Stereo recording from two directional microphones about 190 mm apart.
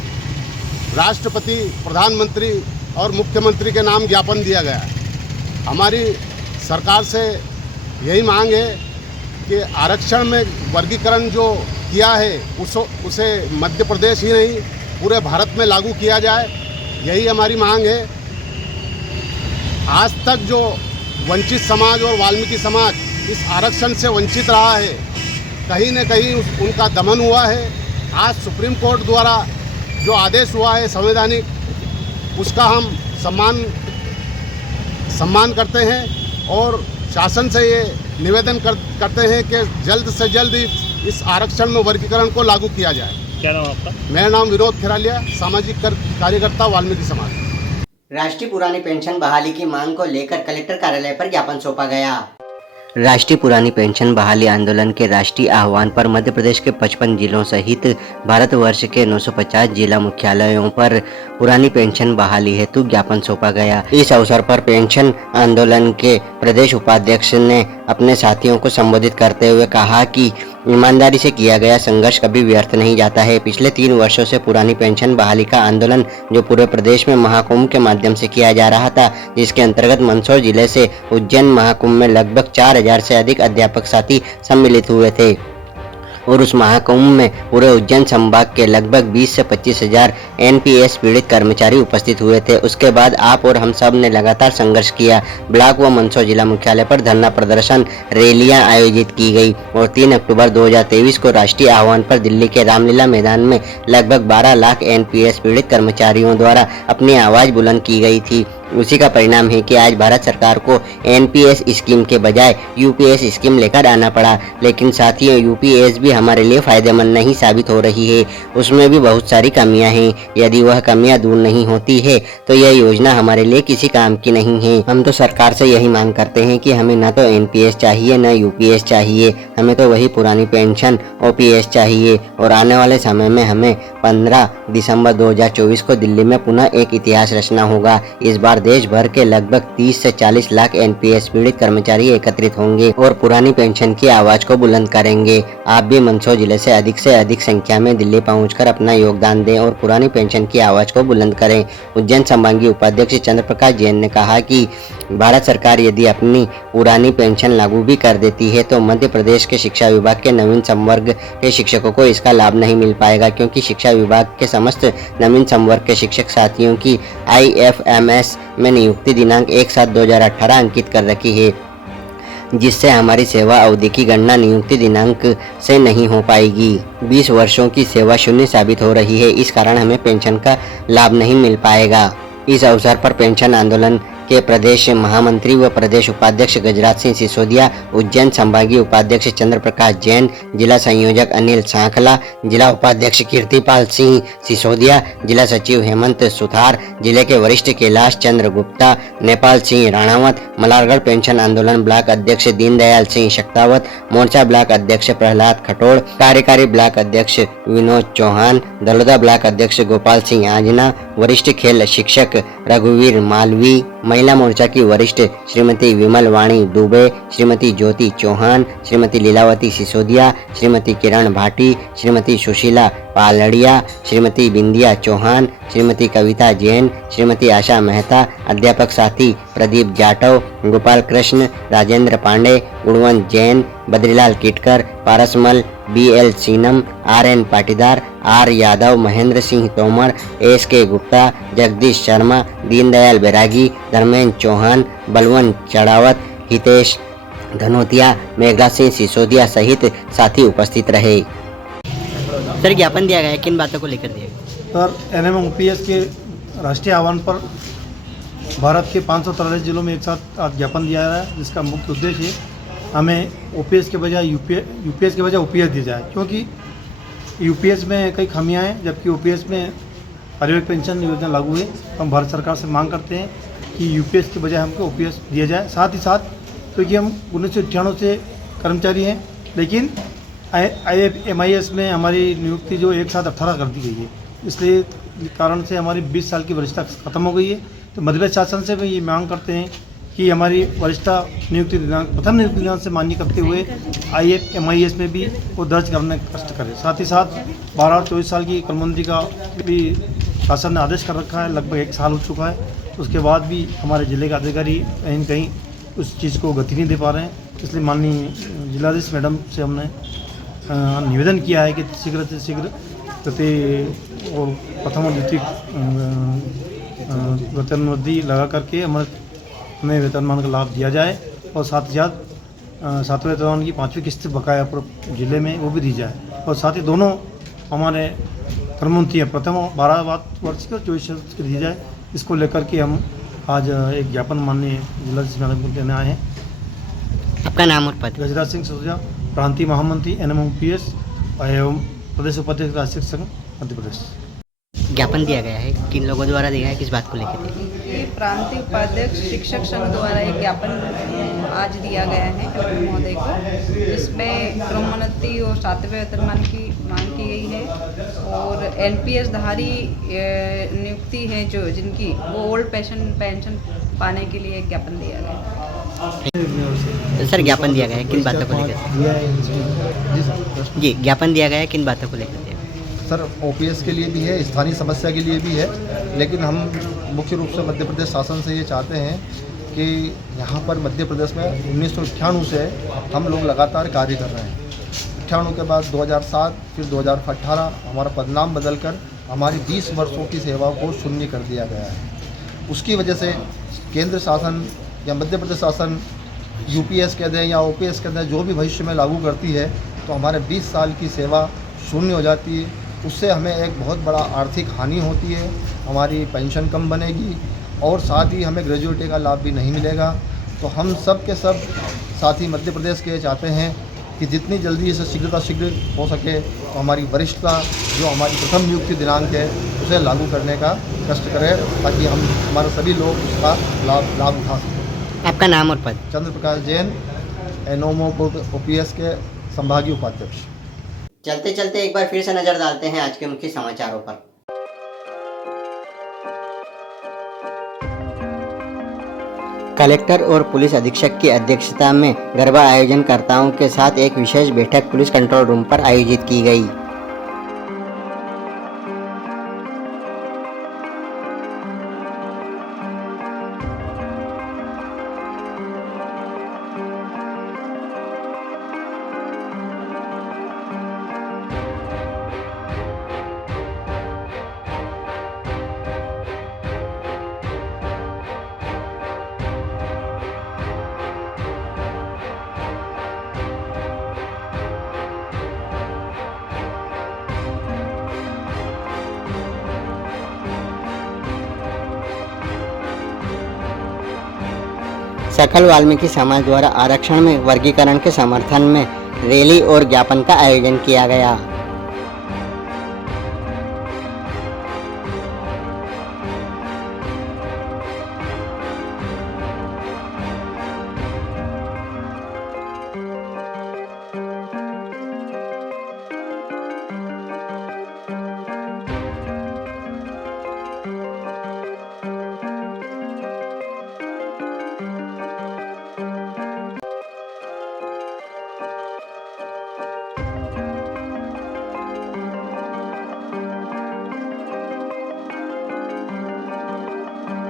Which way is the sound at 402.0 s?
10° left (ahead or behind).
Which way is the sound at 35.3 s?
15° left (ahead or behind).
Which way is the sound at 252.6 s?
5° right (ahead or behind).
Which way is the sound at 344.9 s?
Centre (ahead or behind).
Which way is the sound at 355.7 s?
10° left (ahead or behind).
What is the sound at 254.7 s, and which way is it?
A man's voice, 15° left (ahead or behind).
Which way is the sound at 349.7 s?
10° left (ahead or behind).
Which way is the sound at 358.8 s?
10° left (ahead or behind).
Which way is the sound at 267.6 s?
10° left (ahead or behind).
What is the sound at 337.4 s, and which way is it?
Speech, centre (ahead or behind).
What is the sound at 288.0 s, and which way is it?
Speech, 10° left (ahead or behind).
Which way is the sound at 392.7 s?
10° left (ahead or behind).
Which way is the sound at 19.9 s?
20° left (ahead or behind).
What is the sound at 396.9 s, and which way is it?
A man's voice, 10° left (ahead or behind).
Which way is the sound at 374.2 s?
15° left (ahead or behind).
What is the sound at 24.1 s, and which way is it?
Speech, 20° left (ahead or behind).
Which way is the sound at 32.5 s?
15° left (ahead or behind).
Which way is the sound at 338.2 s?
15° left (ahead or behind).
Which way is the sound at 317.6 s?
5° left (ahead or behind).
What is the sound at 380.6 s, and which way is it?
Speech, 15° left (ahead or behind).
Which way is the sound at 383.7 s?
10° left (ahead or behind).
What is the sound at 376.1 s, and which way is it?
Speech, 10° left (ahead or behind).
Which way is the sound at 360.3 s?
10° left (ahead or behind).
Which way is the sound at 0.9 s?
20° left (ahead or behind).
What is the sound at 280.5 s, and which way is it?
A man's voice, 10° left (ahead or behind).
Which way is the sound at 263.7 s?
10° left (ahead or behind).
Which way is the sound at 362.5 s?
15° left (ahead or behind).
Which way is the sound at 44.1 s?
20° left (ahead or behind).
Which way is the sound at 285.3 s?
10° left (ahead or behind).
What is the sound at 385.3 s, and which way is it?
A man's voice, 10° left (ahead or behind).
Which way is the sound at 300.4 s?
10° left (ahead or behind).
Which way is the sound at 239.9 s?
30° right (ahead or behind).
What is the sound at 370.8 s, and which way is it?
Speech, 5° right (ahead or behind).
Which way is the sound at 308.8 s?
10° left (ahead or behind).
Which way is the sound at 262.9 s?
10° left (ahead or behind).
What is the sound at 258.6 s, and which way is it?
A man's voice, 15° left (ahead or behind).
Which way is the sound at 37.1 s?
15° left (ahead or behind).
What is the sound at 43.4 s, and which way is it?
Speech, 35° left (ahead or behind).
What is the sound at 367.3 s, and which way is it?
Speech, 5° right (ahead or behind).